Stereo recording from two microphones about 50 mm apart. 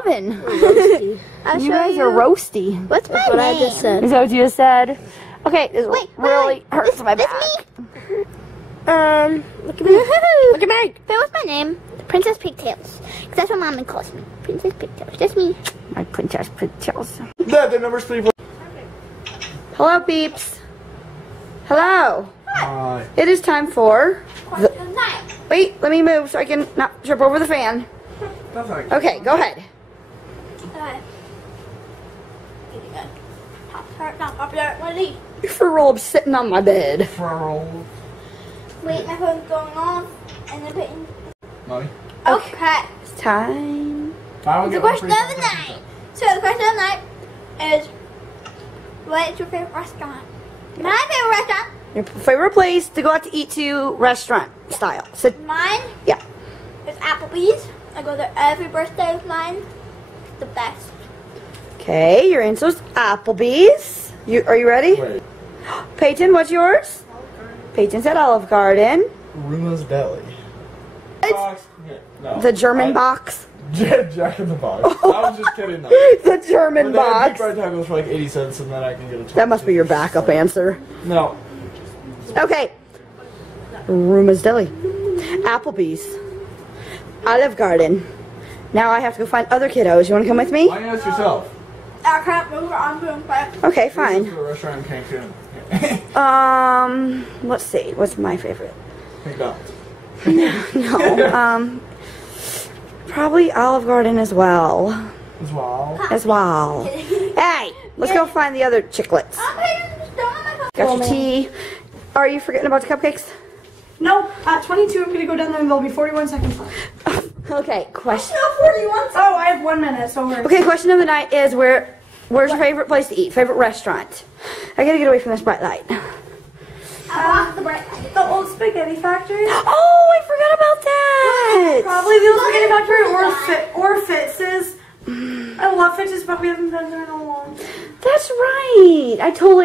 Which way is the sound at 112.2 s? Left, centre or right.
Right.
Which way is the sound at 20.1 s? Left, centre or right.
Centre.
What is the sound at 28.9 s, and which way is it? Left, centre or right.
A woman's voice, centre.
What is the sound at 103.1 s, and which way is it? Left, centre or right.
A child's voice, centre.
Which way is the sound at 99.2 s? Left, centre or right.
Centre.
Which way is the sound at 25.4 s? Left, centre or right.
Centre.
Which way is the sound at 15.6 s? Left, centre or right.
Centre.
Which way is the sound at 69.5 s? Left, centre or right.
Centre.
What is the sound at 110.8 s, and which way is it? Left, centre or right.
A child's voice, centre.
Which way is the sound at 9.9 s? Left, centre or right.
Right.